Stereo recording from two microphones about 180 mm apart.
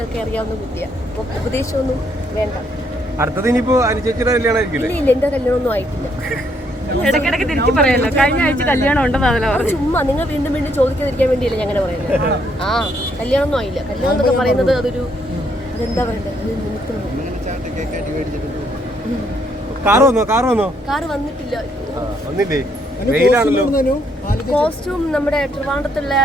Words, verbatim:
ഒക്കെ അറിയാവുന്ന കുട്ടിയാണ്. അപ്പോൾ ഉപദേശമൊന്നും വേണ്ട. അടുത്തത് ഇനിയിപ്പോ അനുചേച്ചിയുടെ കല്യാണമായിരിക്കില്ലേ? ഇല്ല, എന്റെ കല്യാണമൊന്നും ആയിട്ടില്ല. ഇടയ്ക്കിടയ്ക്ക് തിരിച്ചു പറയല്ലോ, കഴിഞ്ഞ ആഴ്ച കല്യാണം ഉണ്ടെന്നല്ലോ. ചുമ്മാ നിങ്ങൾ വീണ്ടും വീണ്ടും ചോദിക്കാതിരിക്കാൻ വേണ്ടിയല്ലേ ഞങ്ങൾ പറയുന്നത്. ആ കല്യാണമൊന്നും ആയില്ല. കല്യാണം എന്നൊക്കെ പറയുന്നത് അതൊരു അതെന്താ പറയണ്ടേ, അത് കാറ് വന്നോ? കാറ് വന്നോ? കാറ് വന്നിട്ടില്ല. കോസ്റ്റ്യൂം നമ്മുടെ ട്രിവാൻഡ്രത്തുള്ള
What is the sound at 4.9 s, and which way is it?
Speech, 10° left (ahead or behind).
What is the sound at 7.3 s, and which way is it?
Speech, centre (ahead or behind).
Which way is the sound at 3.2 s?
15° right (ahead or behind).